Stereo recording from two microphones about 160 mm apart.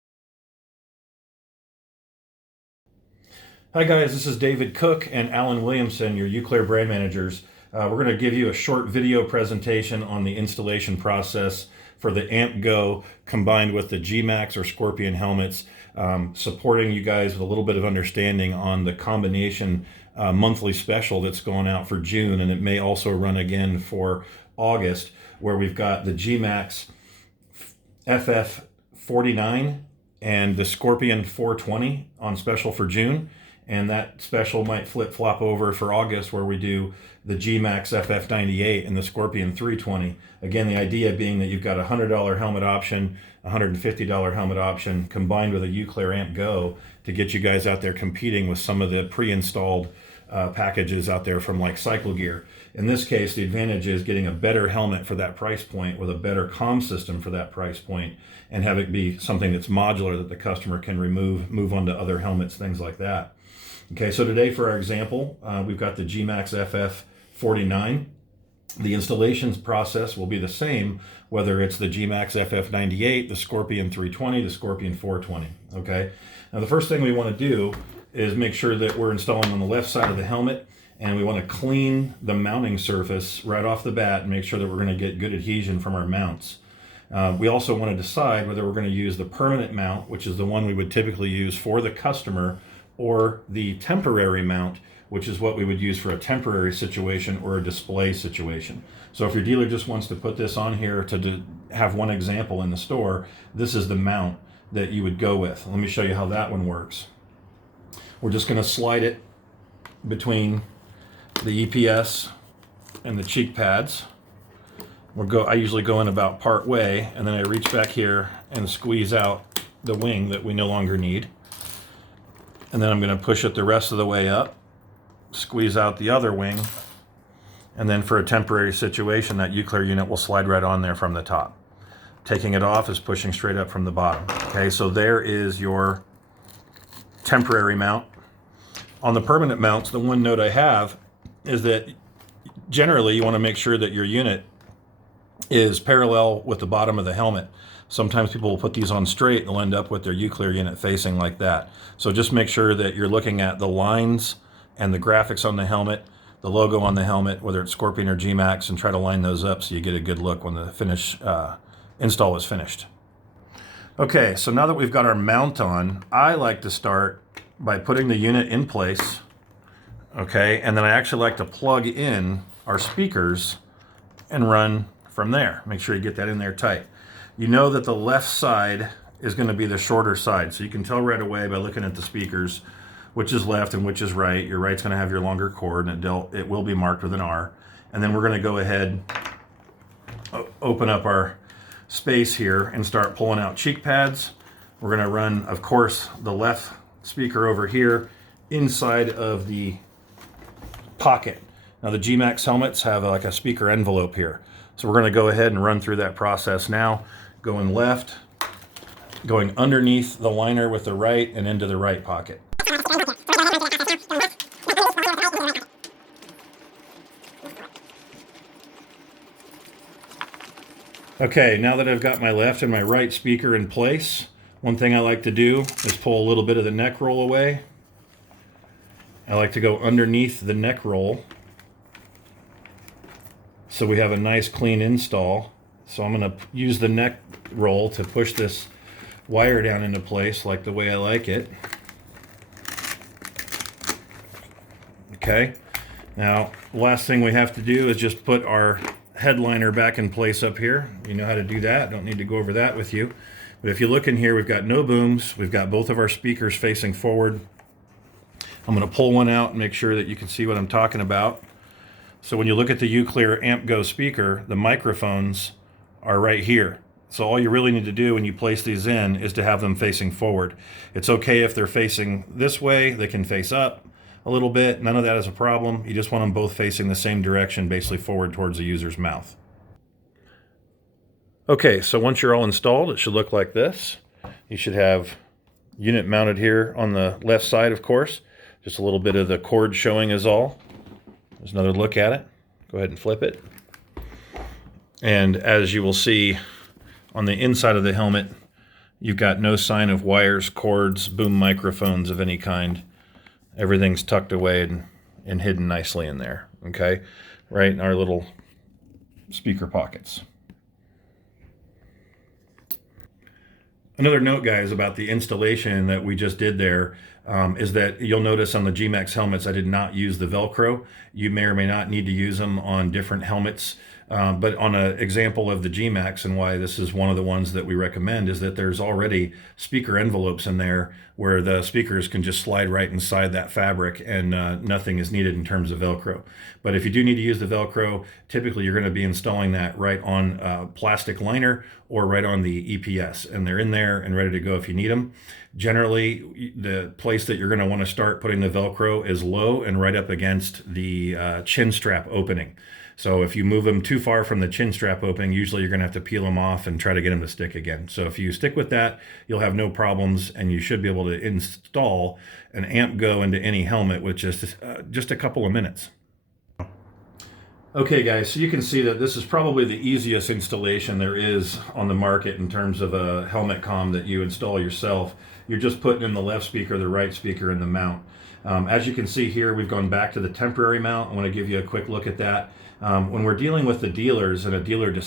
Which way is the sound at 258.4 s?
50° right (ahead or behind).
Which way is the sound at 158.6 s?
40° right (ahead or behind).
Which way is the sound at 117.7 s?
35° right (ahead or behind).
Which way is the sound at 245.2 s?
60° right (ahead or behind).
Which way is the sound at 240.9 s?
50° right (ahead or behind).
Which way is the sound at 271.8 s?
55° right (ahead or behind).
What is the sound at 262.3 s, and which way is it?
Speech, 45° right (ahead or behind).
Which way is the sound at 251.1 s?
85° right.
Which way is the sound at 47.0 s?
45° right (ahead or behind).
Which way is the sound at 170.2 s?
Centre (ahead or behind).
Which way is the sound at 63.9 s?
40° right (ahead or behind).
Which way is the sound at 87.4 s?
40° right (ahead or behind).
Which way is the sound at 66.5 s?
35° right (ahead or behind).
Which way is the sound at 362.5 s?
60° right (ahead or behind).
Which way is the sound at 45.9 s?
35° right (ahead or behind).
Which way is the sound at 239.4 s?
60° right (ahead or behind).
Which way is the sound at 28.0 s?
30° right (ahead or behind).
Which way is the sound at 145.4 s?
45° right (ahead or behind).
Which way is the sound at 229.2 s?
70° right (ahead or behind).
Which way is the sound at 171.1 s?
20° right (ahead or behind).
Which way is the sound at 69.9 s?
35° right (ahead or behind).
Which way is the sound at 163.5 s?
30° right (ahead or behind).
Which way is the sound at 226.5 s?
55° right (ahead or behind).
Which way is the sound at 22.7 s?
45° right (ahead or behind).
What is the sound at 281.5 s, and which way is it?
Speech, 15° left (ahead or behind).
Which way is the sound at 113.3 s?
40° right (ahead or behind).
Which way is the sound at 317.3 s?
60° right (ahead or behind).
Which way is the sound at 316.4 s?
65° right (ahead or behind).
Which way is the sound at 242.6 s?
Centre (ahead or behind).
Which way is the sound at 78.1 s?
35° right (ahead or behind).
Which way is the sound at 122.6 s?
35° right (ahead or behind).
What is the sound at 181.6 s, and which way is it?
Speech, 10° right (ahead or behind).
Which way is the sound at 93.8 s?
45° right (ahead or behind).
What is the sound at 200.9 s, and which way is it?
Speech, 30° right (ahead or behind).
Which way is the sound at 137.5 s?
20° right (ahead or behind).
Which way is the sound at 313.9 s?
60° right (ahead or behind).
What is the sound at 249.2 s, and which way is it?
Speech, 75° right (ahead or behind).